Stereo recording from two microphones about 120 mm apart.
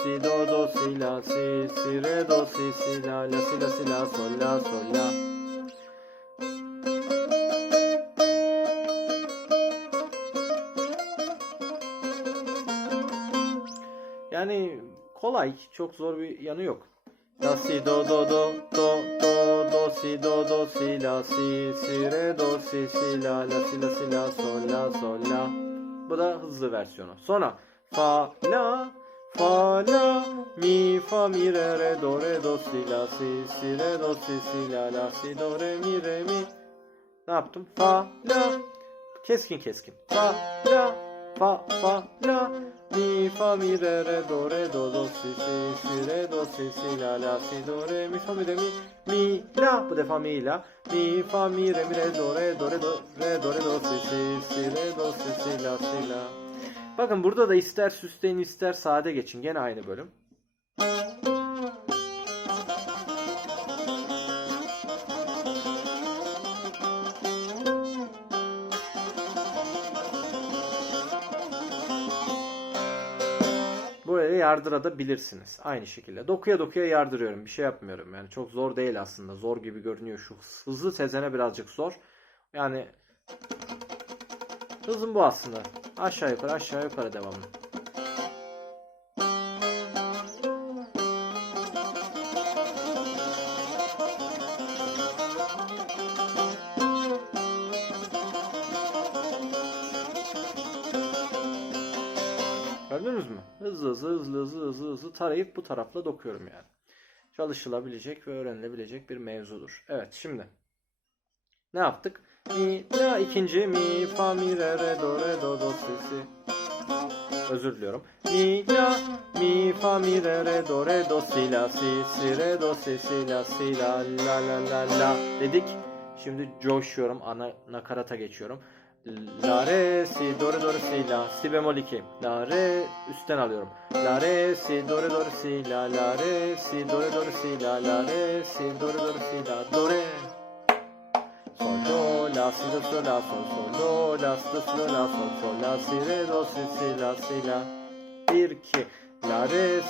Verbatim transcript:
Si do do si la si si re do si si la la si la si la sol la sol la. Yani kolay, çok zor bir yanı yok. La si do do do do do do si do do si la si si re do si si la la si la si la sol la sol la. Bu da hızlı versiyonu. Sonra fa la fa la mi fa mi re re do re do si la si si re do si si la la si do re mi re mi. Ne yaptım? Fa la keskin keskin. Fa la fa fa la mi fa mi re re do re do do si si si re do si si la la si do re mi fa mi re mi mi la. Bu defa mi la mi fa mi re mi re do re do re do re do re do si si si re do si si la si la. Bakın burada da ister süsleyin ister sade geçin. Gene aynı bölüm. Buraya yardırabilirsiniz. Aynı şekilde. Dokuya dokuya yardırıyorum. Bir şey yapmıyorum. Yani çok zor değil aslında. Zor gibi görünüyor. Şu hızlı sezene birazcık zor. Yani hızım bu aslında. Aşağı yukarı aşağı yukarı devamlı. Gördünüz mü? Hızlı hızlı hızlı hızlı hızlı hızlı tarayıp bu tarafla dokuyorum yani. Çalışılabilecek ve öğrenilebilecek bir mevzudur. Evet, şimdi ne yaptık? Mi la ikinci mi fa mi re re do re do do si si. Özür diliyorum. Mi la mi fa mi re re do re do si la si si re do si si la si la la la la la dedik. Şimdi coşuyorum, ana nakarata geçiyorum. La re si do re do re si la si bemol iki. La re üstten alıyorum. La re si do re do re si la la re si do re do re si la la re si do re do re si la do re. Sol do la si do sol la sol sol do la si do sol la sol sol la si re do si si la si la. bir iki. La re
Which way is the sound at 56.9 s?
15° right (ahead or behind).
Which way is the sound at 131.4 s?
15° right (ahead or behind).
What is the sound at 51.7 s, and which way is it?
Music, 40° right (ahead or behind).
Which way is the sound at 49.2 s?
20° right (ahead or behind).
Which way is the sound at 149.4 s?
40° right (ahead or behind).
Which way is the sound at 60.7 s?
40° right (ahead or behind).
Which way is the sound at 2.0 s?
40° right (ahead or behind).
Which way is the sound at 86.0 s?
15° right (ahead or behind).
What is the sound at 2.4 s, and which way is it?
Speech, 15° right (ahead or behind).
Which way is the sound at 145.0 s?
40° right (ahead or behind).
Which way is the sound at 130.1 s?
40° right (ahead or behind).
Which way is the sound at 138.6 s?
40° right (ahead or behind).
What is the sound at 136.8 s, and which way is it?
Music, 40° right (ahead or behind).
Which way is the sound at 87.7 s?
40° right (ahead or behind).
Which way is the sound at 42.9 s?
40° right (ahead or behind).